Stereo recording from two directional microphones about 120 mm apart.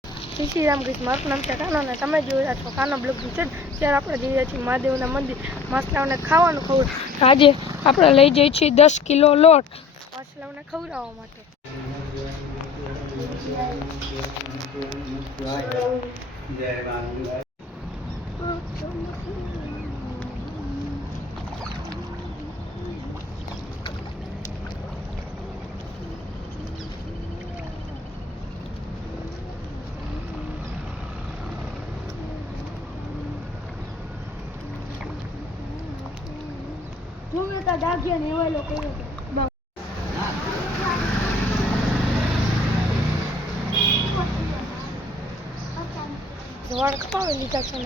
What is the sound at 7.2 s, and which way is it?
Speech, 50° left (ahead or behind).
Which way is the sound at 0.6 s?
20° right (ahead or behind).